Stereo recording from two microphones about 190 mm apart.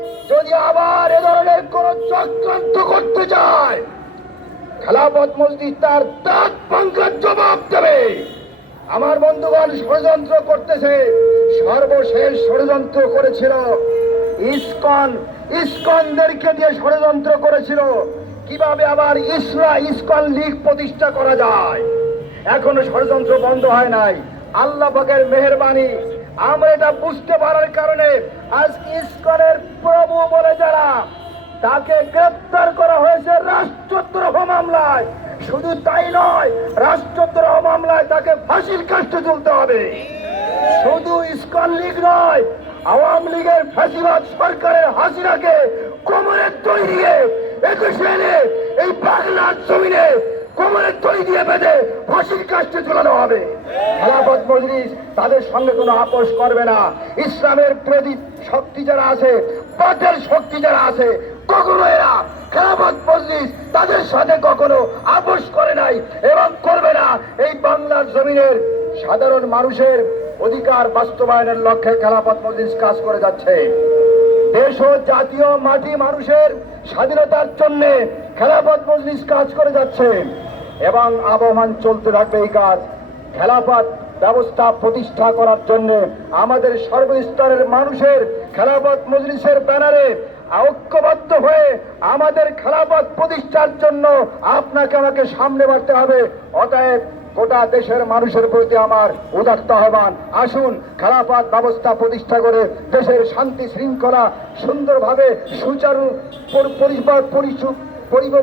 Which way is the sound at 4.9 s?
25° right (ahead or behind).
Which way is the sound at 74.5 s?
20° right (ahead or behind).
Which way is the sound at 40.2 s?
40° left (ahead or behind).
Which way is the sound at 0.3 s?
25° right (ahead or behind).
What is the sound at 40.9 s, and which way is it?
A man's voice, 20° right (ahead or behind).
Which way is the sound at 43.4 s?
20° right (ahead or behind).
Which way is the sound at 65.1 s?
25° right (ahead or behind).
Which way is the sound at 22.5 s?
20° right (ahead or behind).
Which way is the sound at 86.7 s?
20° right (ahead or behind).